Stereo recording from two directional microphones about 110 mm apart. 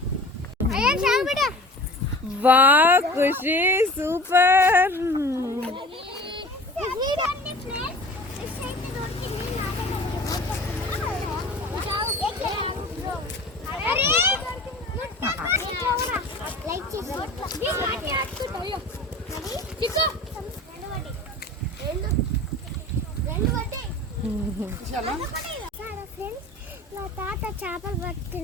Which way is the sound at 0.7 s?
5° right (ahead or behind).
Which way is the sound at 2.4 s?
15° right (ahead or behind).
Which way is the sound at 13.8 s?
20° right (ahead or behind).